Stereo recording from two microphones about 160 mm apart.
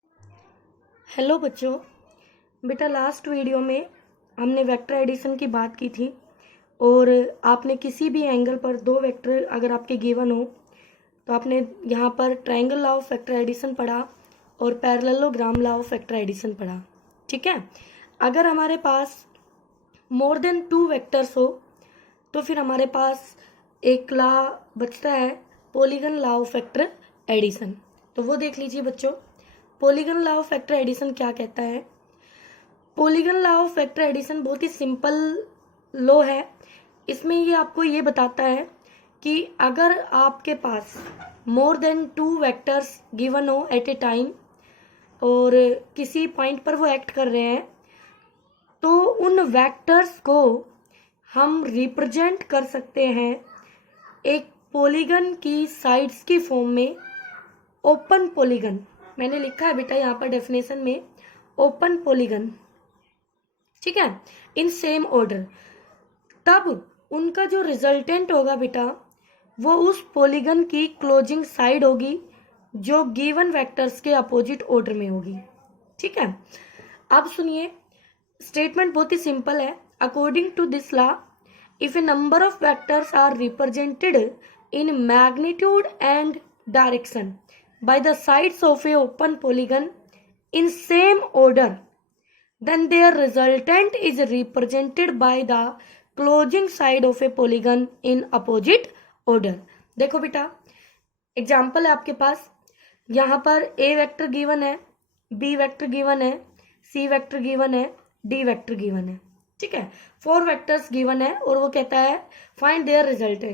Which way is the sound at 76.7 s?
55° left (ahead or behind).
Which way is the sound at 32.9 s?
55° left (ahead or behind).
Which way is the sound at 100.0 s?
55° left (ahead or behind).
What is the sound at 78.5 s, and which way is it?
A woman's voice, 55° left (ahead or behind).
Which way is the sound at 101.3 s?
55° left (ahead or behind).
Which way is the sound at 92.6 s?
60° left (ahead or behind).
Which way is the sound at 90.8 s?
60° left (ahead or behind).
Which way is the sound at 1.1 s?
45° left (ahead or behind).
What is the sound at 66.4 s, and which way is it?
Speech, 60° left (ahead or behind).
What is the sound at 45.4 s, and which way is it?
Speech, 55° left (ahead or behind).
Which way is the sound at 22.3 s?
50° left (ahead or behind).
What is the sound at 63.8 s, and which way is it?
Speech, 55° left (ahead or behind).